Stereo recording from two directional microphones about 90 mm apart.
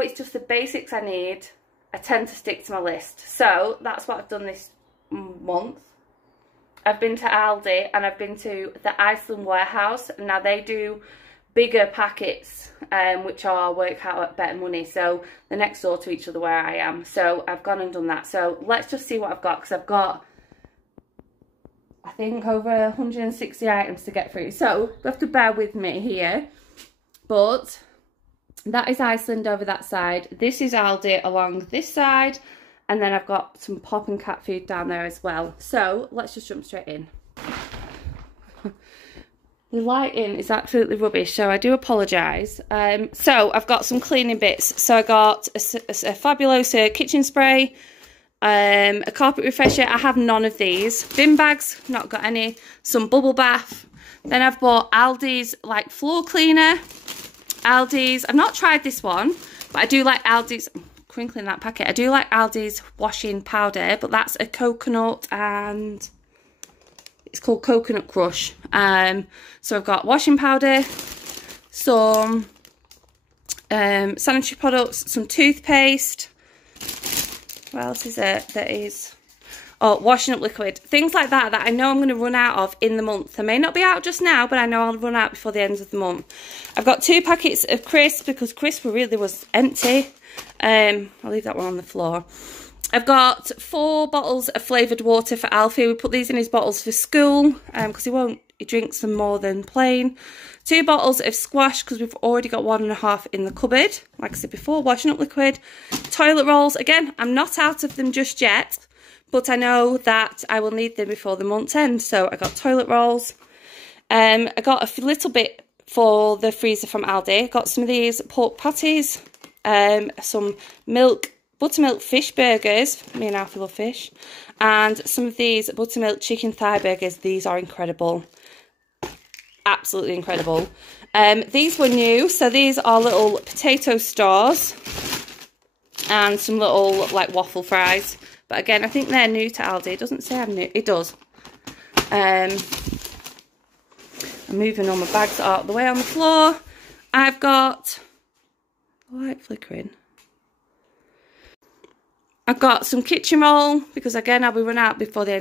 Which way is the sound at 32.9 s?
30° left (ahead or behind).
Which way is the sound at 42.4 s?
35° right (ahead or behind).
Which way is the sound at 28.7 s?
30° left (ahead or behind).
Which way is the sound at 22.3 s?
25° right (ahead or behind).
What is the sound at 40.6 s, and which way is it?
Speech, 15° right (ahead or behind).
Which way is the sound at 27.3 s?
25° left (ahead or behind).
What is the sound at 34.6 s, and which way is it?
A woman's voice, 10° right (ahead or behind).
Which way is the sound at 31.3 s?
90° left.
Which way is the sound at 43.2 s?
10° right (ahead or behind).